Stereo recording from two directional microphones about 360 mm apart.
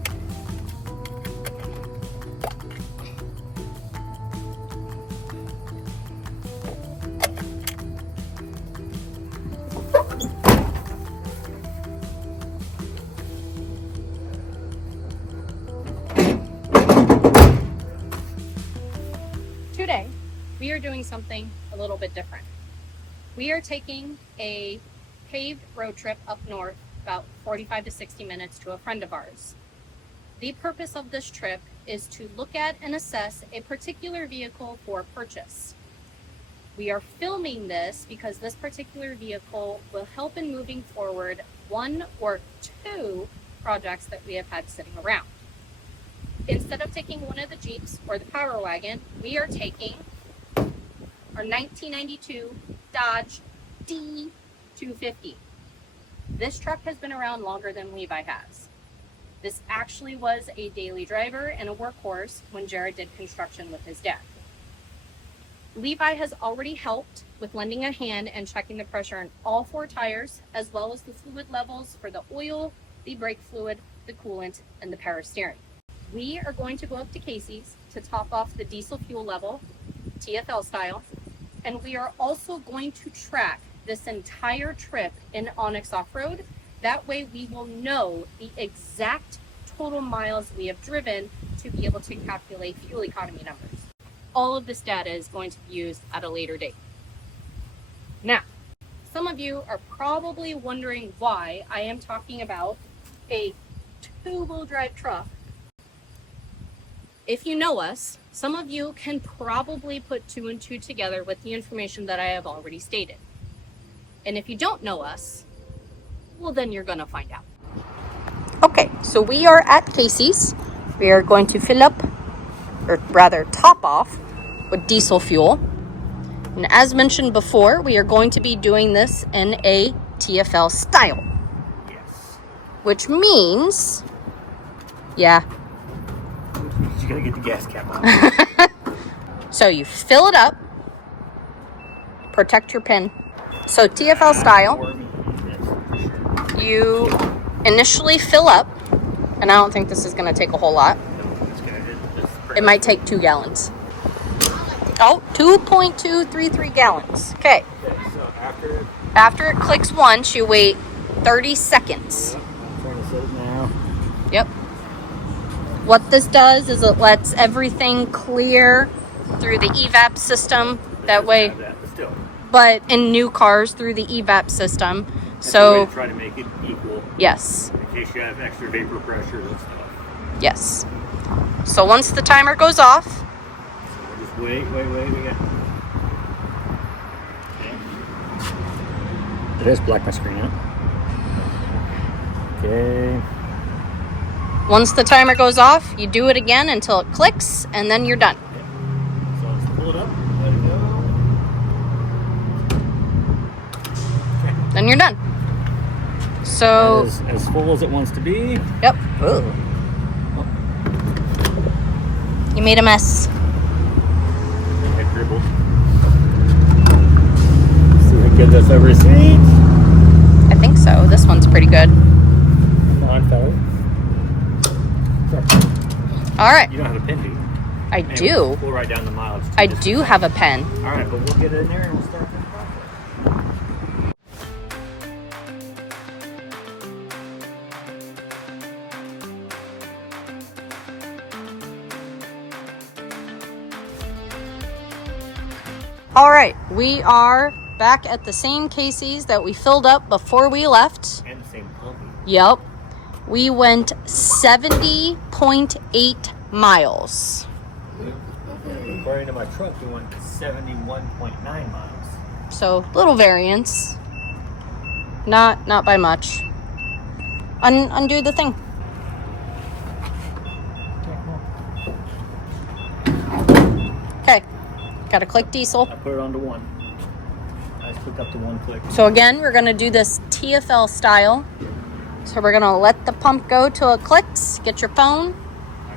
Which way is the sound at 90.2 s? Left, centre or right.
Centre.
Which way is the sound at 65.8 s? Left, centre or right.
Centre.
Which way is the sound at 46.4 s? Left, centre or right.
Centre.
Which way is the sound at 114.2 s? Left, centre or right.
Centre.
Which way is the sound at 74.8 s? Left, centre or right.
Centre.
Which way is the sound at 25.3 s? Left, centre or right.
Centre.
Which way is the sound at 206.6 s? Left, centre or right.
Centre.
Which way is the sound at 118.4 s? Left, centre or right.
Centre.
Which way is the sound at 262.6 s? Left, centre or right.
Centre.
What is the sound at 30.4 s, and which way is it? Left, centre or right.
Speech, centre.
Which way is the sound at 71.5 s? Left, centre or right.
Centre.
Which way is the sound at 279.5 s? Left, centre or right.
Left.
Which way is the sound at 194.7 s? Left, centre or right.
Centre.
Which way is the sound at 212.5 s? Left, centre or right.
Centre.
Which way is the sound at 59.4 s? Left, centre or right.
Centre.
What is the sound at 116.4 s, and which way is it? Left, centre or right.
A woman's voice, centre.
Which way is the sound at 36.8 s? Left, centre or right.
Centre.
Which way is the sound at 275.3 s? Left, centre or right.
Centre.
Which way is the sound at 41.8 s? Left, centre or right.
Centre.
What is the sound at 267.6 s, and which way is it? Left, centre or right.
Speech, centre.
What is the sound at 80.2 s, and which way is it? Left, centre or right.
Speech, centre.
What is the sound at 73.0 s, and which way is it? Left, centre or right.
Speech, centre.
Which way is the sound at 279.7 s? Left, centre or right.
Centre.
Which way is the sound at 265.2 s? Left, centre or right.
Centre.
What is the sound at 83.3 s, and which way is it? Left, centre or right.
Speech, centre.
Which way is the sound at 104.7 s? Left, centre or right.
Centre.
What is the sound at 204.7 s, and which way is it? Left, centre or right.
Speech, centre.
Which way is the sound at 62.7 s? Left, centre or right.
Centre.